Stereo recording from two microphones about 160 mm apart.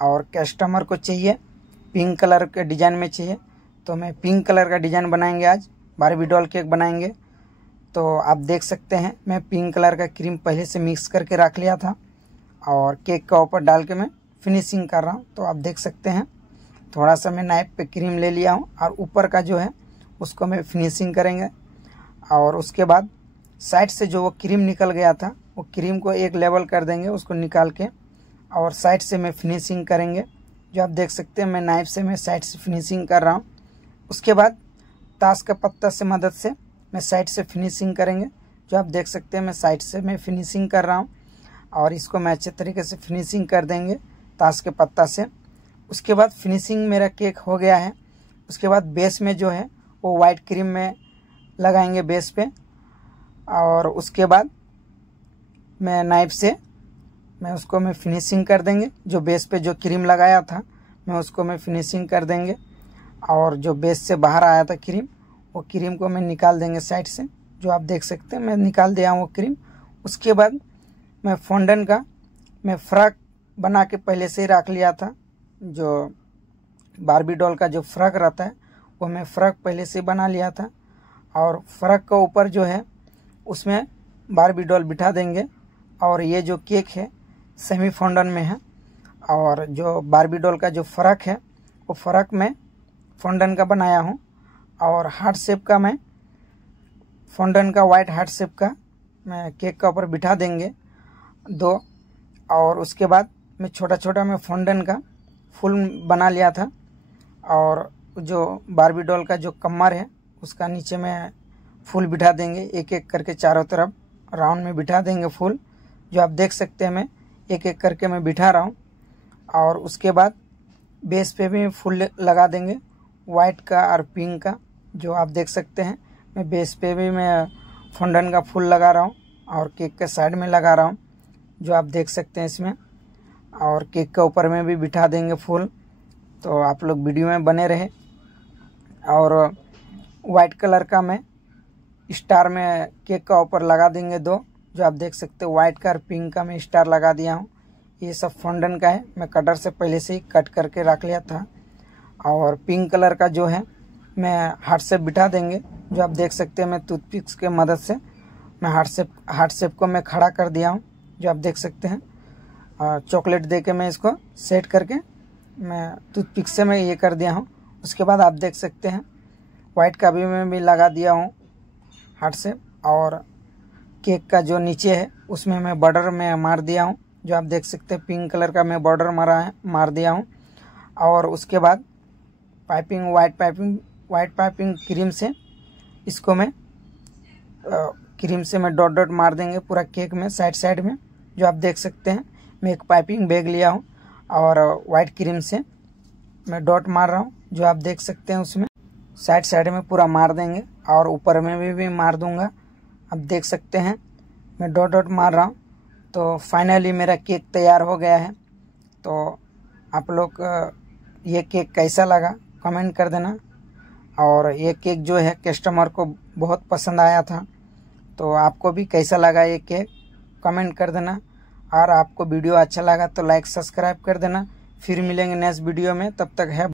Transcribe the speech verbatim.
और कस्टमर को चाहिए पिंक कलर के डिजाइन में चाहिए, तो मैं पिंक कलर का डिजाइन बनाएंगे। आज बारबी डॉल केक बनाएंगे। तो आप देख सकते हैं मैं पिंक कलर का क्रीम पहले से मिक्स करके रख लिया था और केक का ऊपर डाल के मैं फिनिशिंग कर रहा हूँ। तो आप देख सकते हैं थोड़ा सा मैं नाइफ पे क्रीम ले लिया हूँ और ऊपर का जो है उसको मैं फिनिशिंग करेंगे। और उसके बाद साइड से जो वो क्रीम निकल गया था वो क्रीम को एक लेवल कर देंगे, उसको निकाल के, और साइड से मैं फिनिशिंग करेंगे। जो आप देख सकते हैं मैं नाइफ से मैं साइड से फिनिशिंग कर रहा हूँ। उसके बाद ताश का पत्ता से मदद से मैं साइड से फिनिशिंग करेंगे। जो आप देख सकते हैं मैं साइड से मैं फिनिशिंग कर रहा हूँ और इसको मैं अच्छे तरीके से फिनिशिंग कर देंगे ताश के पत्ता से। उसके बाद फिनिशिंग मेरा केक हो गया है। उसके बाद बेस में जो है वो वाइट क्रीम में लगाएंगे बेस पे, और उसके बाद मैं नाइफ से मैं उसको मैं फिनिशिंग कर देंगे। जो बेस पे जो क्रीम लगाया था मैं उसको मैं फिनिशिंग कर देंगे, और जो बेस से बाहर आया था क्रीम वो क्रीम को मैं निकाल देंगे साइड से। जो आप देख सकते हैं मैं निकाल दिया हूँ वो क्रीम। उसके बाद मैं फॉन्डेंट का मैं फ्रॉक बना के पहले से ही रख लिया था। जो बारबी डॉल का जो फ्रॉक रहता है वो मैं फ्रॉक पहले से बना लिया था, और फ्रॉक का ऊपर जो है उसमें बारबी डॉल बिठा देंगे। और ये जो केक है सेमी फॉन्डेंट में है, और जो बारबी डॉल का जो फ्रॉक है वो फ्रॉक में फॉन्डेंट का बनाया हूँ, और हार्ट शेप का मैं फॉन्डेंट का वाइट हार्ट शेप का मैं केक का ऊपर बिठा देंगे दो। और उसके बाद मैं छोटा छोटा मैं फॉन्डेंट का फूल बना लिया था, और जो बारबी डॉल का जो कमर है उसका नीचे में फूल बिठा देंगे, एक एक करके चारों तरफ राउंड में बिठा देंगे फूल। जो आप देख सकते हैं मैं एक एक करके मैं बिठा रहा हूँ। और उसके बाद बेस पे भी फूल लगा देंगे वाइट का और पिंक का। जो आप देख सकते हैं मैं बेस पे भी मैं फॉन्डेंट का फूल लगा रहा हूँ और केक के साइड में लगा रहा हूँ। जो आप देख सकते हैं इसमें, और केक के ऊपर में भी बिठा देंगे फूल। तो आप लोग वीडियो में बने रहे। और वाइट कलर का मैं स्टार में केक का ऊपर लगा देंगे दो। जो आप देख सकते हैं वाइट का और पिंक का मैं स्टार लगा दिया हूँ। ये सब फॉन्डेंट का है, मैं कटर से पहले से ही कट करके रख लिया था। और पिंक कलर का जो है मैं हार्ट शेप बिठा देंगे। जो आप देख सकते हैं मैं टूथपिक्स के मदद से मैं हार्ट शेप हार्ट शेप को मैं खड़ा कर दिया हूँ। जो आप देख सकते हैं चॉकलेट दे के मैं इसको सेट करके मैं टूथपिक से मैं ये कर दिया हूँ। उसके बाद आप देख सकते हैं वाइट का भी मैं भी लगा दिया हूँ हार्ट शेप, और केक का जो नीचे है उसमें मैं बॉर्डर में मार दिया हूँ। जो आप देख सकते हैं पिंक कलर का मैं बॉर्डर मारा है मार दिया हूँ। और उसके बाद piping white piping white piping cream से इसको मैं क्रीम से मैं डॉट डॉट मार देंगे पूरा केक में साइड साइड में। जो आप देख सकते हैं मैं एक पाइपिंग बैग लिया हूँ और वाइट क्रीम से मैं डॉट मार रहा हूँ। जो आप देख सकते हैं उसमें साइड साइड में पूरा मार देंगे, और ऊपर में भी, भी मार दूंगा। आप देख सकते हैं मैं डॉट डॉट मार रहा हूँ। तो फाइनली मेरा केक तैयार हो गया है। तो आप लोग ये केक कैसा लगा कमेंट कर देना। और ये केक जो है कस्टमर को बहुत पसंद आया था। तो आपको भी कैसा लगा ये केक कमेंट कर देना। और आपको वीडियो अच्छा लगा तो लाइक सब्सक्राइब कर देना। फिर मिलेंगे नेक्स्ट वीडियो में, तब तक है।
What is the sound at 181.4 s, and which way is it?
Speech, 15° right (ahead or behind).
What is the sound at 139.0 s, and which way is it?
Speech, 15° right (ahead or behind).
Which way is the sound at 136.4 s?
20° right (ahead or behind).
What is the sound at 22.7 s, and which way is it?
A woman's voice, 20° right (ahead or behind).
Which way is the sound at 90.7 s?
15° right (ahead or behind).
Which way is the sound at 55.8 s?
15° right (ahead or behind).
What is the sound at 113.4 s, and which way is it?
Speech, 15° right (ahead or behind).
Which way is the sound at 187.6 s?
15° right (ahead or behind).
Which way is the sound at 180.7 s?
20° right (ahead or behind).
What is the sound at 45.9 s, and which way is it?
Speech, 15° right (ahead or behind).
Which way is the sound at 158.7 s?
15° right (ahead or behind).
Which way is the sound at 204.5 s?
15° right (ahead or behind).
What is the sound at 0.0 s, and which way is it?
A woman's voice, 20° right (ahead or behind).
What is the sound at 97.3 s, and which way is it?
Speech, 15° right (ahead or behind).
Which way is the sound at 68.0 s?
15° right (ahead or behind).